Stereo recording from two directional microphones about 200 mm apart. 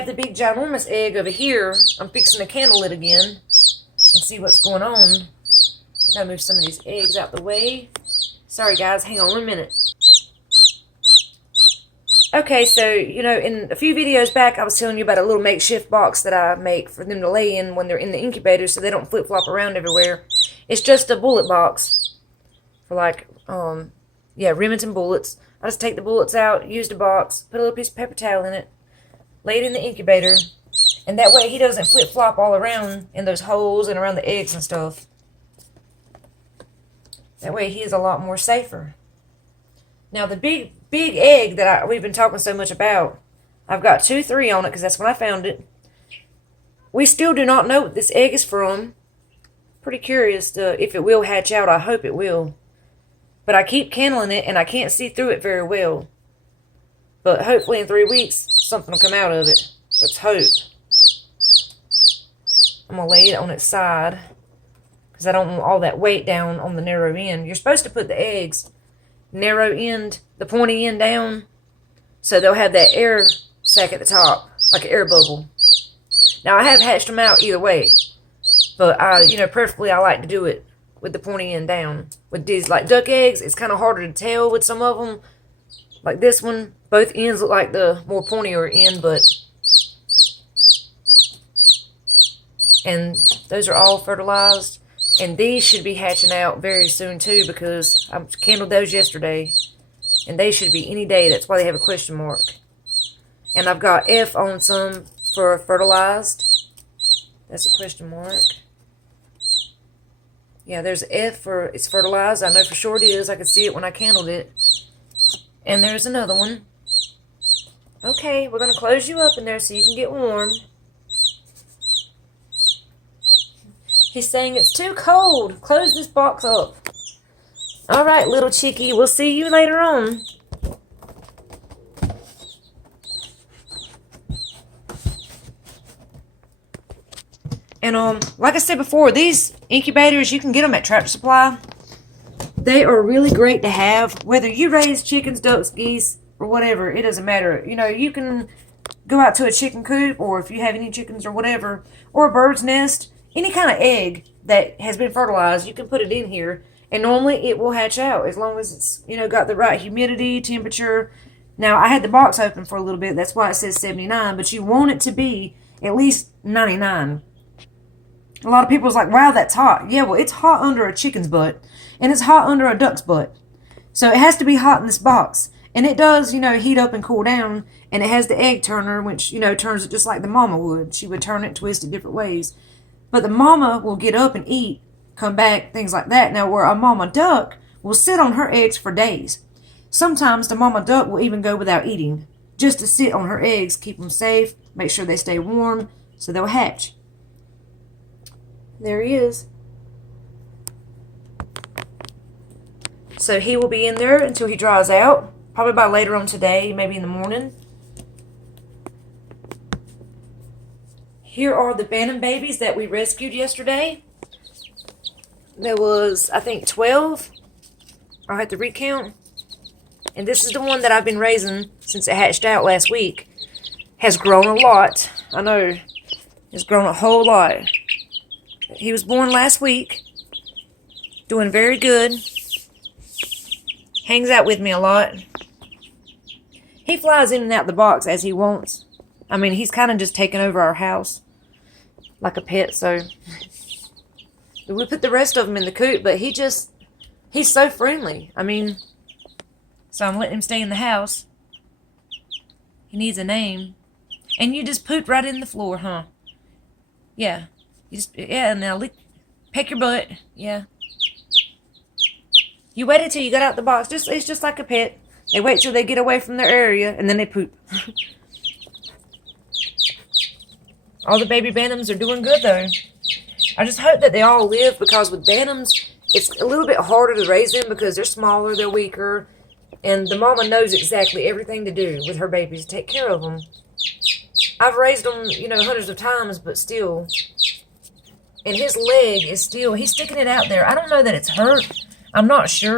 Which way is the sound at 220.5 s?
Centre (ahead or behind).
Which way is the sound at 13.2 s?
10° left (ahead or behind).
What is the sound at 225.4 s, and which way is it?
Speech, 15° left (ahead or behind).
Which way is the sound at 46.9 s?
10° left (ahead or behind).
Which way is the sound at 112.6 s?
10° left (ahead or behind).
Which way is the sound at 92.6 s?
10° left (ahead or behind).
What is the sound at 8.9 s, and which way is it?
A woman's voice, 10° left (ahead or behind).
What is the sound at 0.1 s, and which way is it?
A woman's voice, 10° left (ahead or behind).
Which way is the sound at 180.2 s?
10° left (ahead or behind).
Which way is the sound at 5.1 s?
15° left (ahead or behind).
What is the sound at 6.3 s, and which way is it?
Speech, centre (ahead or behind).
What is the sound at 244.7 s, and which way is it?
A woman's voice, 15° left (ahead or behind).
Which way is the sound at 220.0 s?
5° left (ahead or behind).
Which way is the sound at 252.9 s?
Centre (ahead or behind).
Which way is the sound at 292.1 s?
Centre (ahead or behind).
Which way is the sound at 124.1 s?
25° left (ahead or behind).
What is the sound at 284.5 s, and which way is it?
Speech, 15° left (ahead or behind).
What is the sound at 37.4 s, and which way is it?
Speech, centre (ahead or behind).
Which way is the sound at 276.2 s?
15° left (ahead or behind).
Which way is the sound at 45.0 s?
10° left (ahead or behind).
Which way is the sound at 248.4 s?
5° left (ahead or behind).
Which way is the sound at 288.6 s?
15° left (ahead or behind).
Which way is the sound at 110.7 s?
10° left (ahead or behind).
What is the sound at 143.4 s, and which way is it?
A woman's voice, 5° right (ahead or behind).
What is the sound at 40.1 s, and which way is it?
Speech, 15° left (ahead or behind).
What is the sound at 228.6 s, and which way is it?
Speech, 15° left (ahead or behind).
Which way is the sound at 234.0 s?
Centre (ahead or behind).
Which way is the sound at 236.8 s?
10° right (ahead or behind).